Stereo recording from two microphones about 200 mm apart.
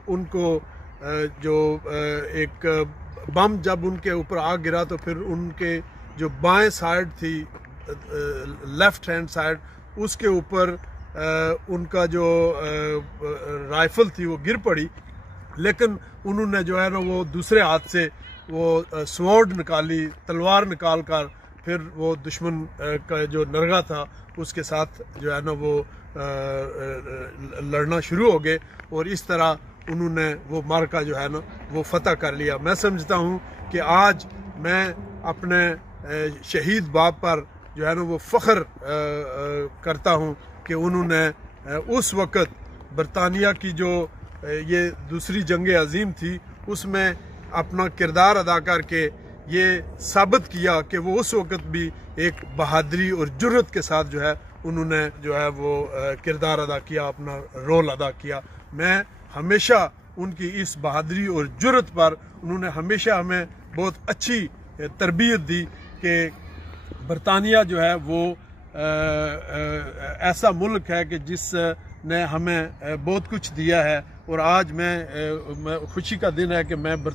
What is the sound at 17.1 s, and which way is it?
Speech, 15° left (ahead or behind).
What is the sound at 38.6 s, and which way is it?
Speech, centre (ahead or behind).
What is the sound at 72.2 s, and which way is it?
A man's voice, 5° right (ahead or behind).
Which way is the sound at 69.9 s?
Centre (ahead or behind).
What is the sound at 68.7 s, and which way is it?
Mantra, 25° right (ahead or behind).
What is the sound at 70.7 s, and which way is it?
Mantra, 15° right (ahead or behind).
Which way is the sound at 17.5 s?
10° right (ahead or behind).